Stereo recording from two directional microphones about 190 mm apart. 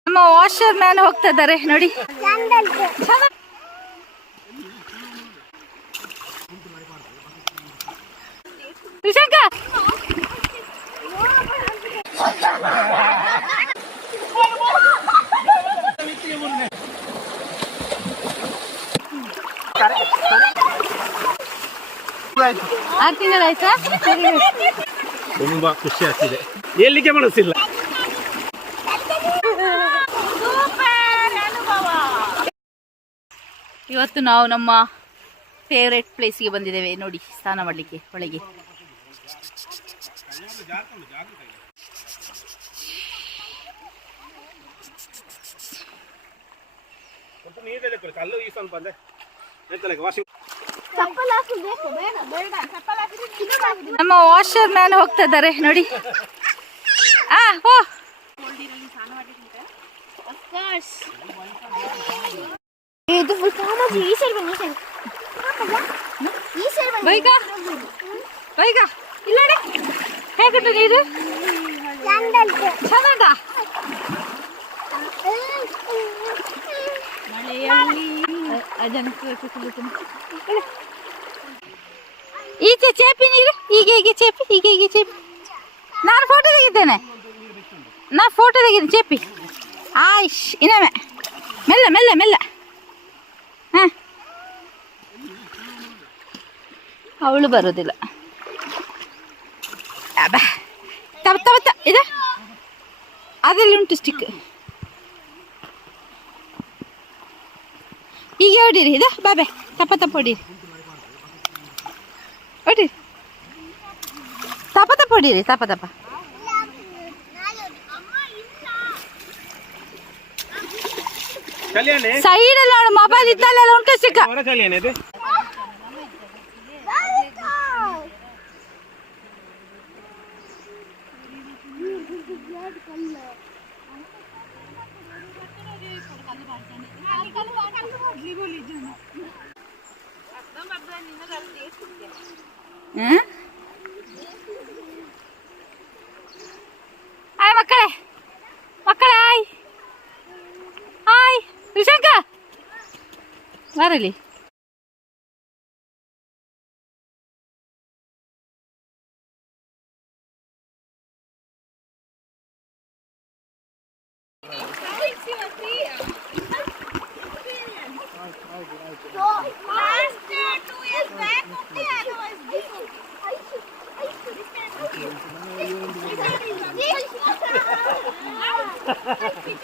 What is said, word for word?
ನಮ್ಮ washer man ಹೋಗ್ತಾ ಇದ್ದಾರೆ ನೋಡಿ. ತ್ರಿಶಂಕ ಆರು ತಿಂಗಳಾಯ್ತಾ? ತುಂಬಾ ಖುಷಿ ಆಗ್ತಿದೆ, ಎಲ್ಲಿಗೆ ಮನಸ್ಸಿಲ್ಲ. ಇವತ್ತು ನಾವು ನಮ್ಮ ಫೇವ್ರೆಟ್ ಪ್ಲೇಸ್ಗೆ ಬಂದಿದ್ದೇವೆ ನೋಡಿ, ಸ್ನಾನ ಮಾಡಲಿಕ್ಕೆ ಒಳಗೆ. ನಮ್ಮ ವಾಷರ್ ಮ್ಯಾನ್ ಹೋಗ್ತಾ ಇದ್ದಾರೆ ನೋಡಿ. ಆ ಹೋ ಹೇಗುಂಟು ನೀರು? ಚಂದ ಈಚೆ ಚೇಪಿ ನೀರು, ಹೀಗೆ ಹೀಗೆ ಚೇಪಿ, ಹೀಗೆ ಹೀಗೆ ಚೇಪಿ. ನಾನು ಫೋಟೋ ತೆಗಿದ್ದೇನೆ, ನಾ ಫೋಟೋ ತೆಗಿದ್ದೇನೆ ಚೇಪಿ. ಆಯ್ಶ್ ಇನ್ನೊಮ್ಮೆ ಮೆಲ್ಲ ಮೆಲ್ಲ ಮೆಲ್ಲ. ಹ ಅವಳು ಬರೋದಿಲ್ಲ. ತವ ತವತ್ತ ಇದೆ, ಅದರಲ್ಲಿ ಉಂಟು ಸ್ಟಿಕ್. ಹೀಗೆ ಹೊಡೀರಿ, ಇದೆ ಬಾಬೆ ತಪ್ಪ ತಪ್ಪ ಹೊಡೀರಿ, ಹೊಡೀರಿ ತಪ್ಪ ತಪ್ಪ ಹೊಡೀರಿ, ತಪ್ಪ ತಪ್ಪ. ಸೈಡಲ್ಲಿ ನೋಡು, ಮೊಬೈಲ್ ಇದ್ದಲ್ಲೆಲ್ಲ ಉಂಟು ಸ್ಟಿಕ್. ಆಯ್ ಮಕ್ಕಳೇ, ಮಕ್ಕಳೇ ಆಯ್ ಆಯ್. ತ್ರಿಶಂಕ ಬರಲಿ.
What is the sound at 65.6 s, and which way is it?
Speech, 5° right (ahead or behind).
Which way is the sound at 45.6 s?
Centre (ahead or behind).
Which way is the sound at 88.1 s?
25° left (ahead or behind).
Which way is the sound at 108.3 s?
25° left (ahead or behind).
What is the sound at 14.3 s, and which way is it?
A child's voice, centre (ahead or behind).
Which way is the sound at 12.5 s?
15° right (ahead or behind).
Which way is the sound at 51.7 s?
35° right (ahead or behind).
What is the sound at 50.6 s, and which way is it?
Splash, 15° right (ahead or behind).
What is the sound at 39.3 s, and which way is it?
Vehicle, 15° right (ahead or behind).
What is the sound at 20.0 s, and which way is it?
Snicker, 25° right (ahead or behind).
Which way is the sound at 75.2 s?
20° left (ahead or behind).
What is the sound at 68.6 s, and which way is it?
Speech, 40° left (ahead or behind).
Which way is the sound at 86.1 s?
20° left (ahead or behind).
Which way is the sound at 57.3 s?
Centre (ahead or behind).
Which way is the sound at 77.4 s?
30° left (ahead or behind).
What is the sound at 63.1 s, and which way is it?
Speech, 10° right (ahead or behind).